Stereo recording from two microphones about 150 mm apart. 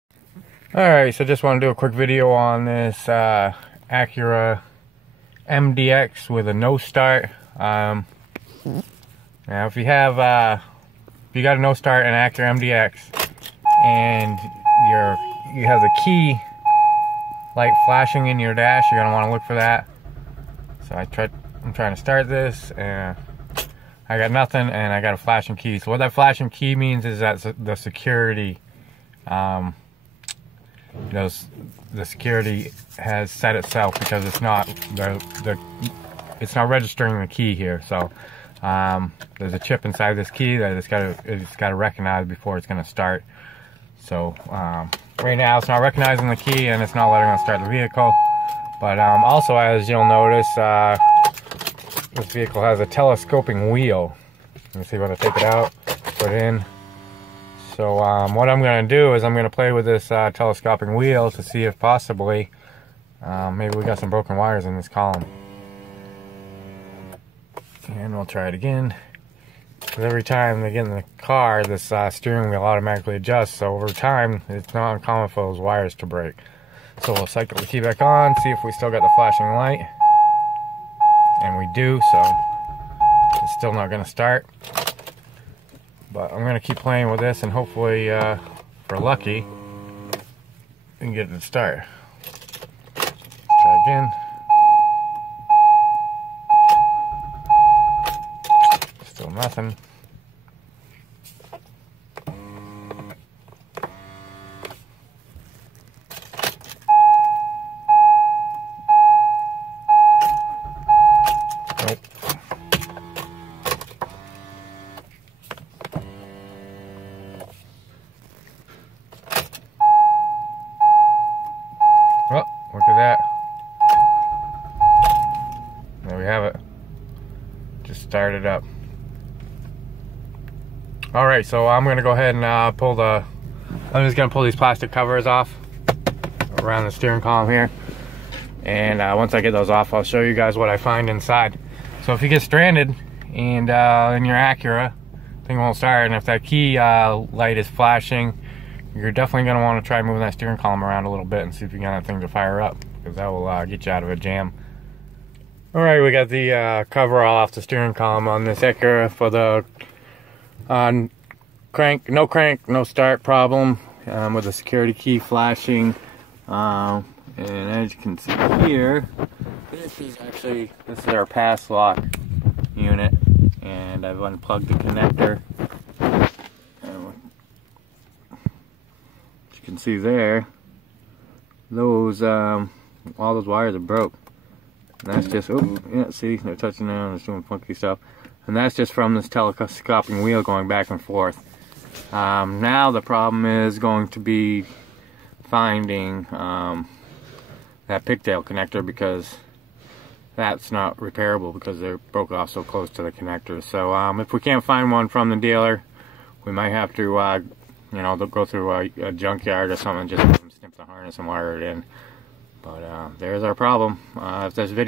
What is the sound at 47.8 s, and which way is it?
Speech, 5° left (ahead or behind).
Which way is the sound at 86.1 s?
5° right (ahead or behind).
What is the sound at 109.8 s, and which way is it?
Music, 10° right (ahead or behind).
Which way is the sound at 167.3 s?
15° right (ahead or behind).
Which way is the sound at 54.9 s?
20° left (ahead or behind).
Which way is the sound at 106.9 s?
10° right (ahead or behind).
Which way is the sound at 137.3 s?
20° right (ahead or behind).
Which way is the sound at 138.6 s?
5° right (ahead or behind).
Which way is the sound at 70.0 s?
Centre (ahead or behind).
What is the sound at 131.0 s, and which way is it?
Speech, centre (ahead or behind).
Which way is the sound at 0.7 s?
Centre (ahead or behind).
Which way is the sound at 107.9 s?
10° right (ahead or behind).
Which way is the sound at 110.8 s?
10° right (ahead or behind).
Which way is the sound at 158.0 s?
10° right (ahead or behind).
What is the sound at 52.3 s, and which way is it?
Speech, 5° left (ahead or behind).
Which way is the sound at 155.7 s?
5° right (ahead or behind).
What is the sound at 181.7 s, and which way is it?
Speech, 10° right (ahead or behind).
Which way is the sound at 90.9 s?
5° right (ahead or behind).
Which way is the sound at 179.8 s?
10° right (ahead or behind).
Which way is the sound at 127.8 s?
5° left (ahead or behind).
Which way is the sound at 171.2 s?
20° right (ahead or behind).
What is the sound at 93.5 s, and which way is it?
Beep, centre (ahead or behind).